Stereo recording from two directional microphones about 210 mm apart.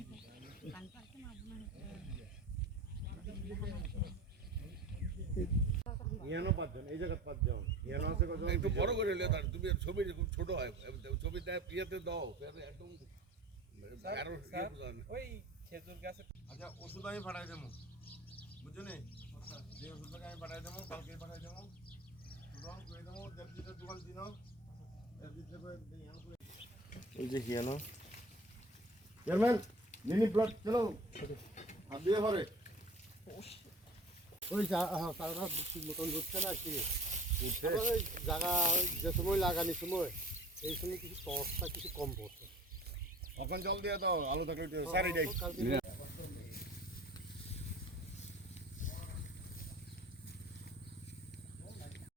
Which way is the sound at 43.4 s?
55° right (ahead or behind).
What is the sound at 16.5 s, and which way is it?
Speech, 10° left (ahead or behind).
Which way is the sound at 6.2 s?
60° right (ahead or behind).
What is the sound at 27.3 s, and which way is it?
Speech, 20° left (ahead or behind).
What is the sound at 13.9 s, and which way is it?
Speech, 50° right (ahead or behind).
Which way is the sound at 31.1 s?
35° left (ahead or behind).